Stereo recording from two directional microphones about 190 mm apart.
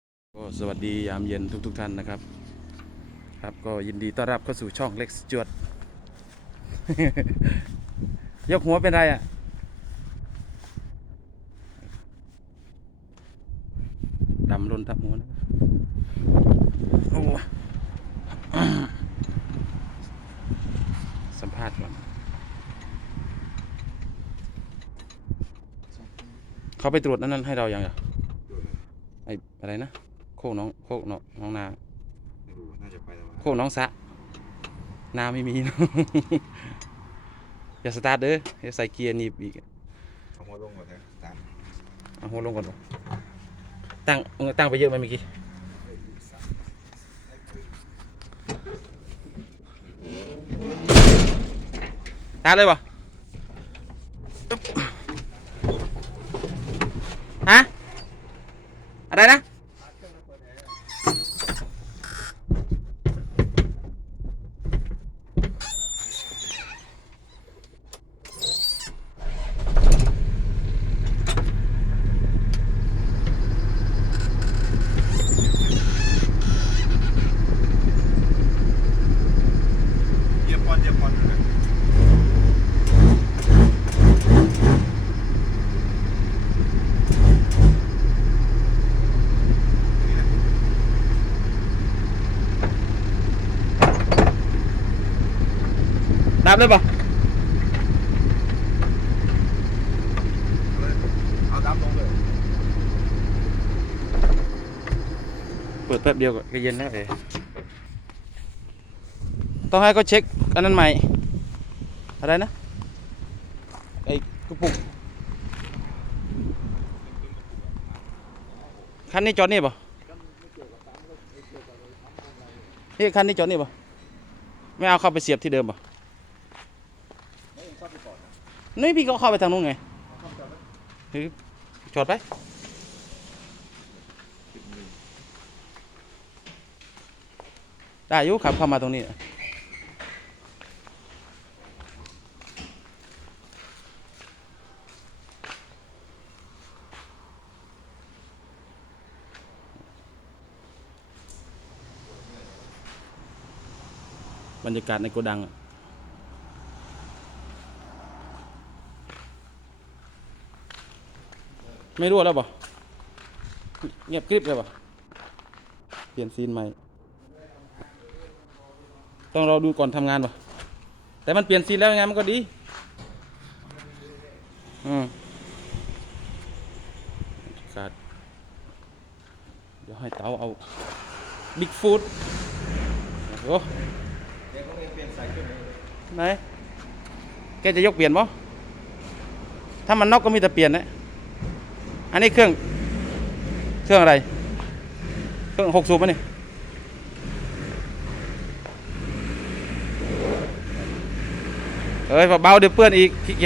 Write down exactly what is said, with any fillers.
ก็สวัสดียามเย็นทุกๆท่านนะครับครับก็ยินดีต้อนรับเข้าสู่ช่องเล็กจวด ยกหัวเป็นไรอ่ะดำล้นทับหัวนะโอ้ สัมภาษณ์ก่อนเขาไปตรวจนั้นให้เรายังไงไอ้อะไรนะโคกน้องโคกน้องน้องนาโคกน้องสะนาไม่มีนะอย่าสตาร์ทเด้ออย่าใส่เกียร์หนีบอีกเอาหัวลงก่อนนะสตาร์ทเอาหัวลงก่อนตั้งตั้งไปเยอะไหมเมื่อกี้ตาเลยป่ะฮะอะไรนะดับเลยป่ะเอาดับลงเลยเปิดแป๊บเดียวก็เย็นแล้วเอ๋ต้องให้เขาเช็คอันนั้นใหม่อะไรนะไอ้กระปุกคันนี้จอดนี่ป่ะนี่คันนี้จอดนี่ป่ะไม่เอาเข้าไปเสียบที่เดิมป่ะนี่พี่ก็เข้าไปทางนู้นไงจอดไปได้ยุขับเข้ามาตรงนี้บรรยากาศในโกดังไม่รั่วแล้วป่ะเงียบกริบเลยป่ะเปลี่ยนซีนใหม่ต้องรอดูก่อนทำงานป่ะแต่มันเปลี่ยนซีนแล้วไงมันก็ดีอืมขาดเดี๋ยวให้เต๋าเอาบิ๊กฟูดโอ้ไหนแกจะยกเปลี่ยนป่ะถ้ามันนอกก็มีแต่เปลี่ยนนะอันนี้เครื่องเครื่องอะไรเครื่องหกสูบมั้ยนี่เฮ้ยเบาเดี๋ยวเปื้อนอีกขี้เกียจ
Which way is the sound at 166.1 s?
30° right (ahead or behind).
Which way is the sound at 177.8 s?
30° right (ahead or behind).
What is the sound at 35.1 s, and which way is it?
Speech, 5° right (ahead or behind).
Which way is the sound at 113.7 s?
20° left (ahead or behind).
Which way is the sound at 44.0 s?
30° right (ahead or behind).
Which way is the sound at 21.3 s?
10° right (ahead or behind).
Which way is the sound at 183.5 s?
30° right (ahead or behind).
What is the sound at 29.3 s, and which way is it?
Speech, 5° right (ahead or behind).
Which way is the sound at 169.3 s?
35° right (ahead or behind).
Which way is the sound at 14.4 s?
25° right (ahead or behind).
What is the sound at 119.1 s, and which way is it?
Speech, centre (ahead or behind).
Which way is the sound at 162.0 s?
30° right (ahead or behind).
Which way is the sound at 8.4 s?
15° right (ahead or behind).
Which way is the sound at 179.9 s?
30° right (ahead or behind).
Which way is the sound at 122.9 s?
15° left (ahead or behind).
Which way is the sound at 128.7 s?
10° left (ahead or behind).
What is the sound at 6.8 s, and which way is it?
Speech, 15° right (ahead or behind).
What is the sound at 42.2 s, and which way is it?
Speech, 10° right (ahead or behind).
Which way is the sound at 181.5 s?
35° right (ahead or behind).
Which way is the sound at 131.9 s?
Centre (ahead or behind).